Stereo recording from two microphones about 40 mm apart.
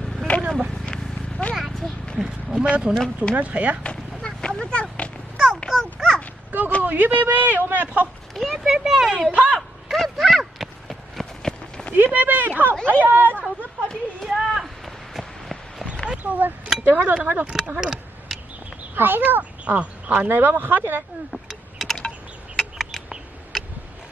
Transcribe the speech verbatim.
오늘 봐. 오늘 아침. 엄마야 돈을 돈을 차야? 엄마, 엄마 좀 go go go. go go 预备备，我们来跑。预备备，跑，快跑。预备备，跑。哎呀，兔子跑第一呀！好吧。等会儿走，等会儿走，等会儿走。好。啊，好，那帮我们薅起来。嗯。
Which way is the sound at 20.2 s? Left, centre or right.
Right.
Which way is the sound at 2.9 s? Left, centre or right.
Right.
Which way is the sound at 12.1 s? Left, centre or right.
Right.